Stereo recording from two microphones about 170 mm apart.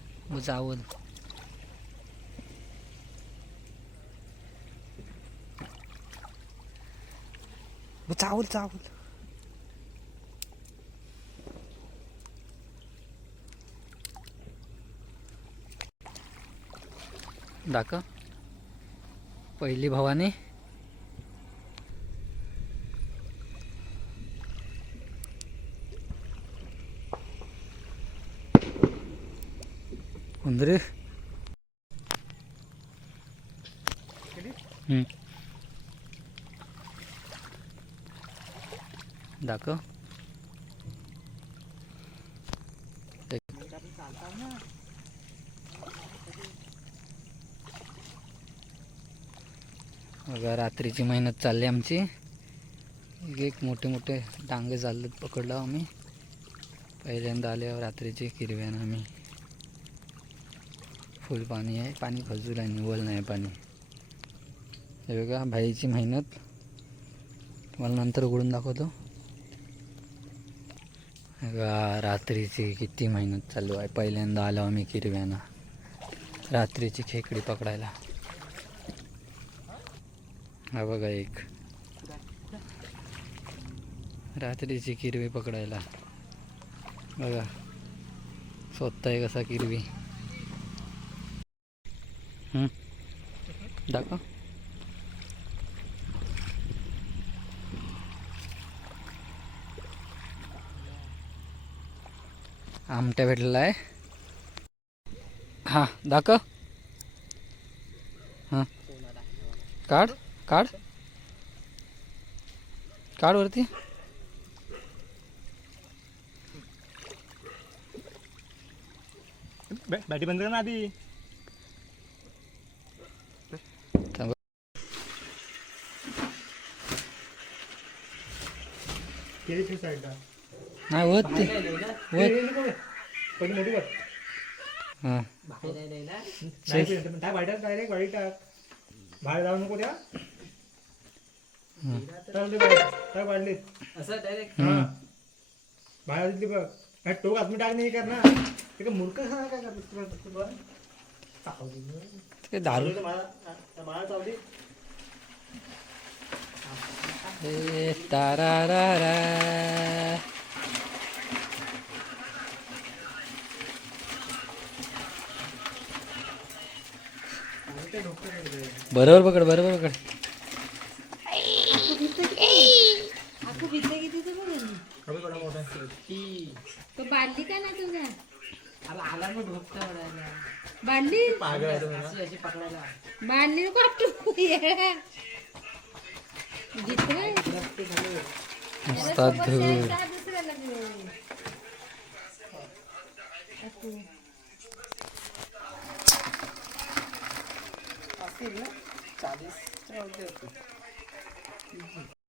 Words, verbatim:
बुझावल बुझावल चावल दाखव पहिली भवानी उंदरे हम्म दाखव बघा रात्रीची मेहनत चालली आमची. एक मोठे मोठे डांगे झाले पकडलो आम्ही पहिल्यांदा आल्यावर रात्रीची किरव्यान. आम्ही फुल पाणी आहे, पाणी खजूर आहे, निवल नाही पाणी. हे बघा भाईची मेहनत तुम्हाला नंतर उघडून दाखवतो. बघा रात्रीची किती मेहनत चालू आहे. पहिल्यांदा आलो आम्ही किरव्यानं रात्रीची खेकडी पकडायला. हा बघा एक रात्रीची किरवी पकडायला. बघा स्वतः कसा किरवी हम्म दाखव. आमट्या भेटलेला आहे. हा दाखव. हां काढ काढ काढ वरती. बॅटी बंद कर ना आधी. नाही होत ते हां बाहेर जाऊ नको त्या वाढले असं डायरेक्ट. हां बाहेर दिली बघ. काय टोक आतमी टाक नाही कर ना. ते काय मूर्ख काय करतो ते दारू मला चावली. ए तारारारा बरोबर पकड बरोबर पकड. तो बांधली का ना तुझा आला मग ढोकता ओढायला बांधली पकडायला बांधली नको चालीस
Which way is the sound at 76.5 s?
10° right (ahead or behind).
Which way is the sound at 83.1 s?
10° right (ahead or behind).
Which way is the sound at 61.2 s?
Centre (ahead or behind).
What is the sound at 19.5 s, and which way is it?
Speech, 5° right (ahead or behind).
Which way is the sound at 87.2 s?
10° left (ahead or behind).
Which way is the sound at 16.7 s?
15° right (ahead or behind).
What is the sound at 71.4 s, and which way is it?
Speech, 5° right (ahead or behind).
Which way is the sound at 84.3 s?
Centre (ahead or behind).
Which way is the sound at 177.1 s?
70° right (ahead or behind).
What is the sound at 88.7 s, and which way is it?
Speech, 5° left (ahead or behind).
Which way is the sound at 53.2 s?
20° right (ahead or behind).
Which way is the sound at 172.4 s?
15° right (ahead or behind).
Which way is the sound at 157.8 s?
5° left (ahead or behind).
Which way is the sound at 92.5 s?
10° right (ahead or behind).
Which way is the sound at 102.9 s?
5° right (ahead or behind).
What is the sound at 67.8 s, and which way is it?
Speech, 15° right (ahead or behind).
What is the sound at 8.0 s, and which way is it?
Speech, 15° right (ahead or behind).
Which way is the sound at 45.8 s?
5° right (ahead or behind).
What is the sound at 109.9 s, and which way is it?
Speech, 10° right (ahead or behind).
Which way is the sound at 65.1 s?
20° right (ahead or behind).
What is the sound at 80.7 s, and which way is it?
Speech, 5° right (ahead or behind).